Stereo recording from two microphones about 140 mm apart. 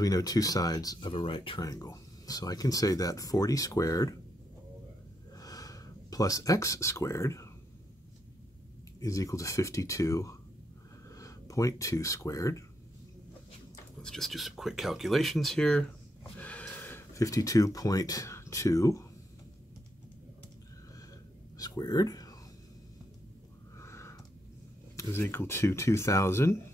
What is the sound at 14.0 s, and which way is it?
Speech, centre (ahead or behind).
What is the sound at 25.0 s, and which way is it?
Speech, 20° left (ahead or behind).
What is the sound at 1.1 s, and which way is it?
Speech, 40° left (ahead or behind).